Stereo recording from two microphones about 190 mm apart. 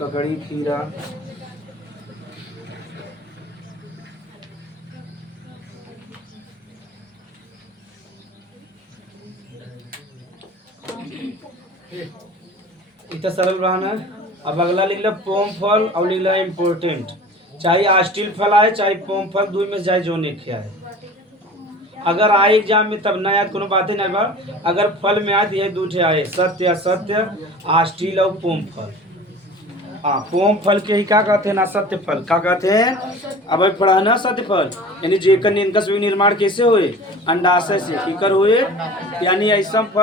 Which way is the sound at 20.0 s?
30° right (ahead or behind).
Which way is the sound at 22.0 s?
30° right (ahead or behind).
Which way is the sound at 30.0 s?
30° right (ahead or behind).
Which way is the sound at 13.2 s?
30° right (ahead or behind).